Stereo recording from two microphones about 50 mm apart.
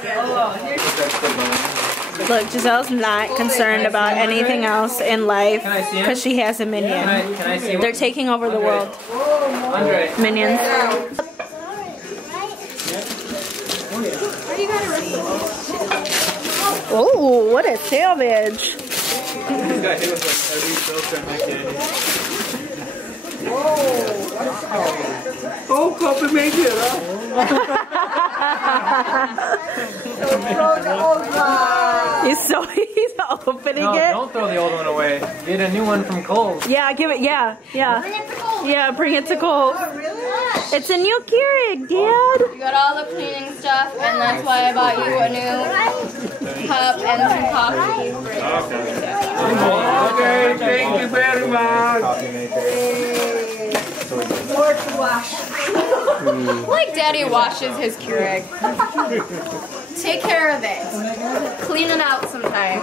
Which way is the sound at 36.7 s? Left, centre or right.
Right.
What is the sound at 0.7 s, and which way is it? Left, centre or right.
Speech, right.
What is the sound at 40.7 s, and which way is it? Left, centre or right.
A woman's voice, right.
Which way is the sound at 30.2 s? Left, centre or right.
Centre.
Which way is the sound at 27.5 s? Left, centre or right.
Right.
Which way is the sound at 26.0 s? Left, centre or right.
Centre.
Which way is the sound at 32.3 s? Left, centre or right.
Right.